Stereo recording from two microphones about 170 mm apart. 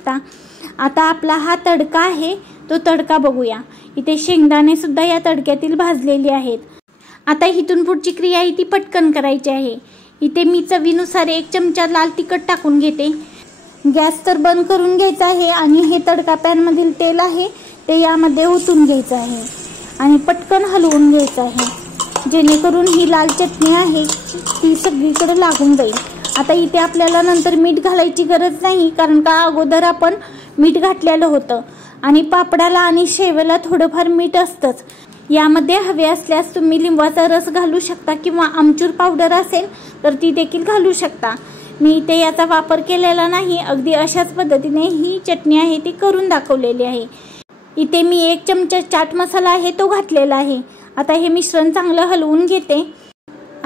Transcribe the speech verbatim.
शकता. आता आपला हा तडका आहे तो तडका बघूया. इथे शेंगदाणे सुद्धा या तडक्यातील भाजलेले आहेत. आता इथून पुढची क्रिया आहे ती पटकन करायची आहे. इथे मी चवीनुसार एक चमचा लाल तिखट टाकून घेते. गॅस तर बंद करून घ्यायचा आहे आणि हे तडका पॅन मधील तेल आहे ते यामध्ये ओतून घ्यायचं आहे आणि पटकन हलवून घ्यायचं आहे जेणेकरून ही लाल चटणी आहे ती सगळीकडे लागून जाईल. आता इथे आपल्याला नंतर मीठ घालायची गरज नाही कारण का अगोदर आपण मीठ घातलेलं होतं आणि पापडाला आणि शेवेला थोडंफार मीठ असतंच. यामध्ये हवे असल्यास तुम्ही लिंबाचा रस घालू शकता किंवा आमचूर पावडर असेल तर ती देखील घालू शकता. मी इथे याचा वापर केलेला नाही. अगदी अशाच पद्धतीने ही चटणी आहे ती करून दाखवलेली आहे. इथे मी एक चमचा चाट मसाला आहे तो घातलेला आहे. आता हे मिश्रण चांगलं हलवून घेते.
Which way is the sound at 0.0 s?
15° left (ahead or behind).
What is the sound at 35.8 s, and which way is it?
A woman's voice, 10° left (ahead or behind).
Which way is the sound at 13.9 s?
15° left (ahead or behind).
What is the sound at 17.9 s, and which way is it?
A woman's voice, 15° left (ahead or behind).